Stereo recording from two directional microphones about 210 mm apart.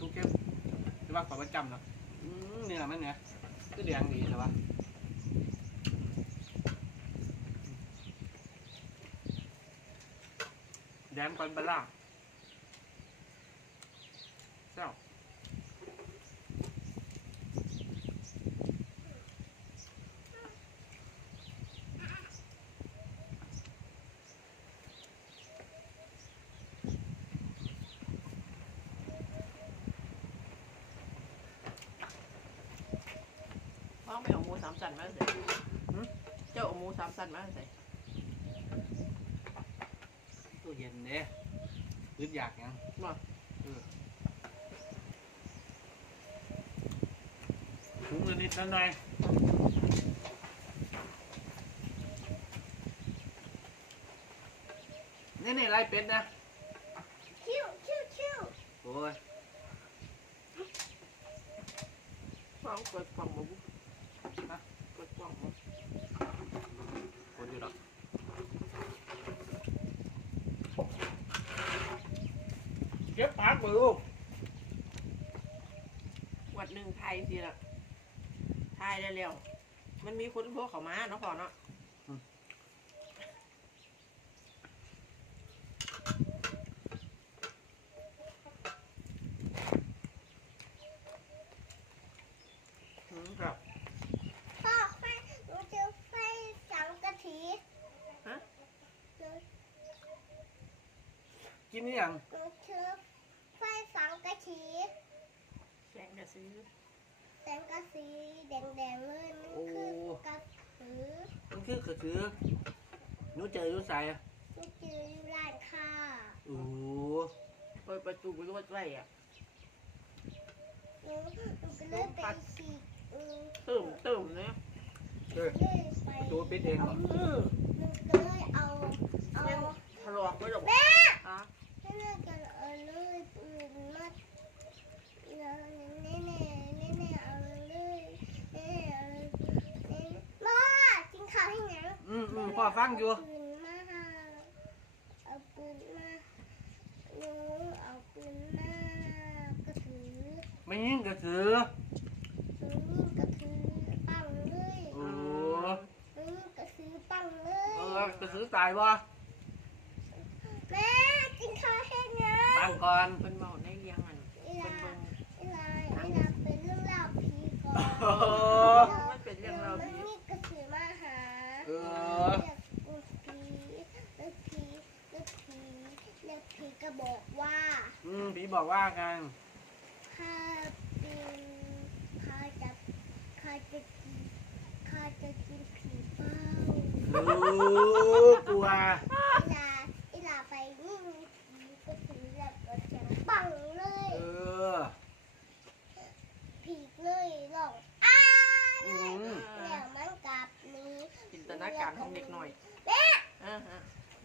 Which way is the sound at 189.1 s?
10° right (ahead or behind).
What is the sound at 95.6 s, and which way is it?
Child singing, 35° right (ahead or behind).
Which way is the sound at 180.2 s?
35° right (ahead or behind).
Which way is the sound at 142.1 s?
10° left (ahead or behind).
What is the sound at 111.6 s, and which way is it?
Speech, 10° left (ahead or behind).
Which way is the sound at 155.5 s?
10° left (ahead or behind).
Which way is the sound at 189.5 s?
35° right (ahead or behind).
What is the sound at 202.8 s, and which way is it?
Babbling, 25° right (ahead or behind).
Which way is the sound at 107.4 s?
35° right (ahead or behind).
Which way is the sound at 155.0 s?
10° right (ahead or behind).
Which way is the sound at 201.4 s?
5° right (ahead or behind).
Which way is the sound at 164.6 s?
35° right (ahead or behind).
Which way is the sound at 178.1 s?
10° left (ahead or behind).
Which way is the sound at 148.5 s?
35° right (ahead or behind).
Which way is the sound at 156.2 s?
35° right (ahead or behind).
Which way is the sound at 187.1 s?
5° right (ahead or behind).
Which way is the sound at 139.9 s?
35° right (ahead or behind).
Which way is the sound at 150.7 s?
10° left (ahead or behind).